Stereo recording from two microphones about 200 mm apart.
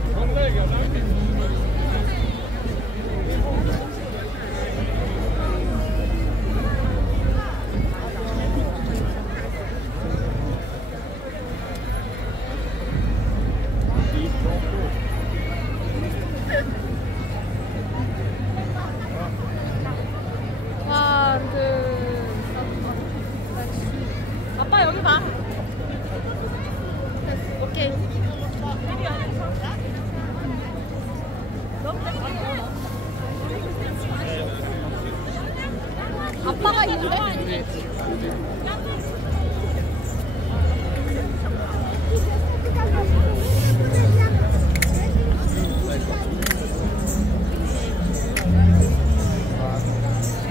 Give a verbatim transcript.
아빠가 있는데?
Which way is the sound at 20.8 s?
70° left (ahead or behind).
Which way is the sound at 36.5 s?
25° right (ahead or behind).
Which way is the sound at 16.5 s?
65° left (ahead or behind).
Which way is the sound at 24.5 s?
55° left (ahead or behind).